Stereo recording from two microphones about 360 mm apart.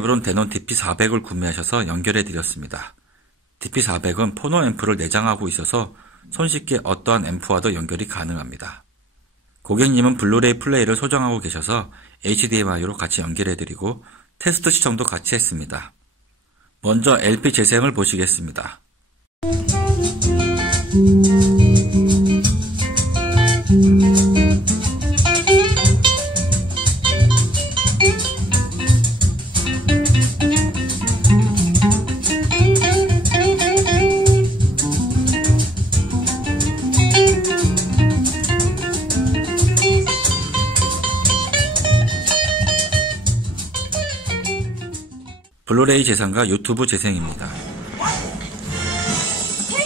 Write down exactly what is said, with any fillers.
앰프론 데논 디피 사백을 구매하셔서 연결해 드렸습니다. 디피 사백은 포노 앰프를 내장하고 있어서 손쉽게 어떠한 앰프와도 연결이 가능합니다. 고객님은 블루레이 플레이를 소장하고 계셔서 에이치디엠아이로 같이 연결해 드리고 테스트 시청도 같이 했습니다. 먼저 엘피 재생을 보시겠습니다. 블루레이 재생과 유튜브 재생입니다.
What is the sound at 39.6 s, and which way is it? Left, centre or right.
Music, centre.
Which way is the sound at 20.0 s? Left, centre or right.
Centre.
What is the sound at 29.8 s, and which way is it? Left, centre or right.
Music, centre.